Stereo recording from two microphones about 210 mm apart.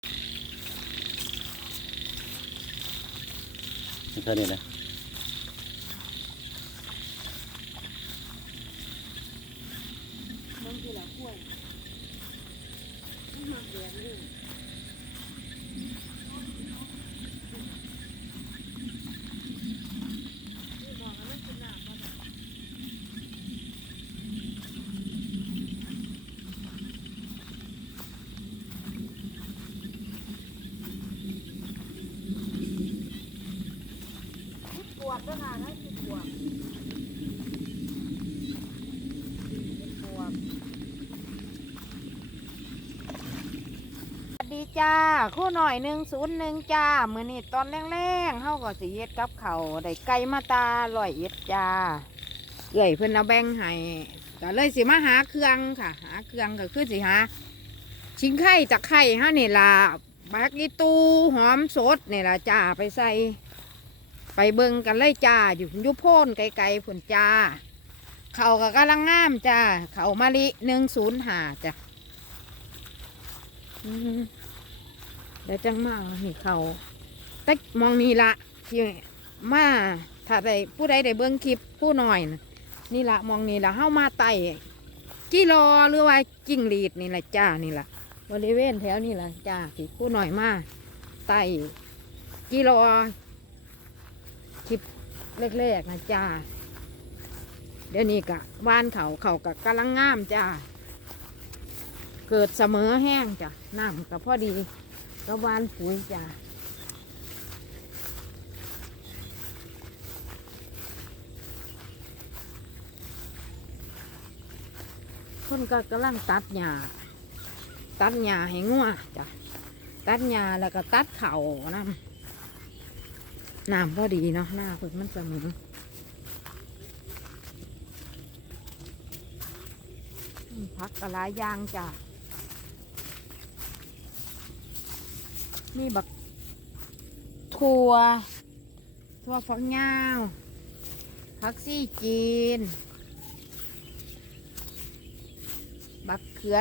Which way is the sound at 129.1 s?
Centre (ahead or behind).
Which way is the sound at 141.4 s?
45° left (ahead or behind).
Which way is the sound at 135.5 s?
15° left (ahead or behind).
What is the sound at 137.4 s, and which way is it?
Speech, 30° left (ahead or behind).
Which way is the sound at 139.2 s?
40° left (ahead or behind).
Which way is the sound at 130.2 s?
Centre (ahead or behind).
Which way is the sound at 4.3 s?
20° left (ahead or behind).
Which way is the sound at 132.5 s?
5° left (ahead or behind).